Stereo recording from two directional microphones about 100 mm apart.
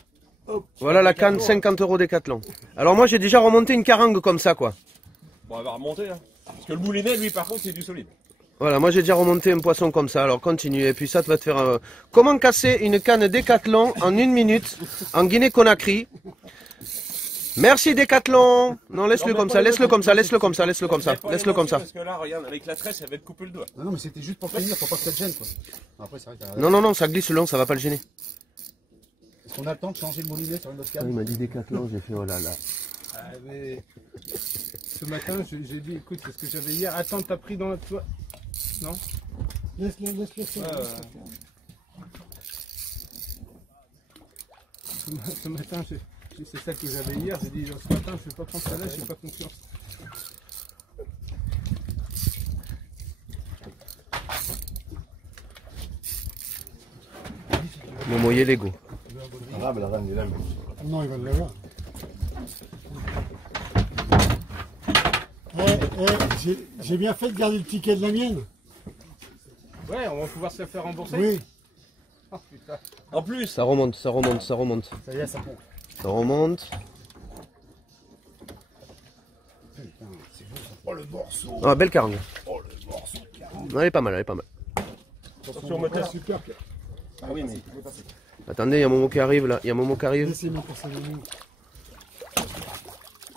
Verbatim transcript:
Hop. Voilà la canne, cinquante euros Décathlon. Alors moi j'ai déjà remonté une carangue comme ça quoi. Bon elle va remonter hein. Parce que le moulinet lui par contre c'est du solide. Voilà, moi j'ai déjà remonté un poisson comme ça, alors continue. Et puis ça va te faire... Euh... Comment casser une canne Décathlon en une minute en Guinée-Conakry? Merci Décathlon. Non, laisse-le comme ça, laisse-le comme ça, laisse-le comme ça, laisse-le comme ça, laisse-le comme ça. Parce que là, regarde, avec la tresse, elle va te couper le doigt. Non, non mais c'était juste pour finir, pour pas que ça te gêne quoi. Après, c'est vrai qu'il y a... Non, non, non, ça glisse le long, ça va pas le gêner. Est-ce qu'on a le temps de changer le moulinet sur une autre canne? Il m'a dit Décathlon, j'ai fait oh là là. Ah mais... Ce matin, j'ai dit, écoute, c'est ce que j'avais hier. Attends, t'as pris dans la toile. Non? Laisse-le, laisse-le faire. Ouais, ouais. Ce matin, c'est ça que j'avais hier. J'ai dit, ce matin, je ne vais pas prendre ça là, je n'ai pas confiance. Le moyen Lego. Ah, ben la reine, il est là. Non, il va l'avoir. Eh, eh, j'ai bien fait de garder le ticket de la mienne. Ouais, on va pouvoir se la faire rembourser. Oui. Oh, putain. En plus, ça remonte, ça remonte, ça remonte. Ça y est, ça pompe. Ça remonte. Putain, c'est beau ça. Oh le morceau. Ah, belle carangue. Oh le morceau de carangue. Elle est pas mal, elle est pas mal. Attention au moteur. Super. Ah oui, mais. Attendez, il y a Momo qui arrive là. Il y a Momo qui arrive. Laissez-moi passer le mot.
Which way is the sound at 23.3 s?
25° right (ahead or behind).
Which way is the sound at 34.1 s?
5° right (ahead or behind).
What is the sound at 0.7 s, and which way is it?
Speech, 15° left (ahead or behind).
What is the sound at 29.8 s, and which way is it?
Speech, 20° right (ahead or behind).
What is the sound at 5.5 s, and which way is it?
Speech, 10° right (ahead or behind).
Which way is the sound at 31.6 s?
30° left (ahead or behind).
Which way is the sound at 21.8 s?
25° right (ahead or behind).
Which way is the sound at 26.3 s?
5° right (ahead or behind).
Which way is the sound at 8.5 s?
15° left (ahead or behind).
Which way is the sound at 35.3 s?
30° left (ahead or behind).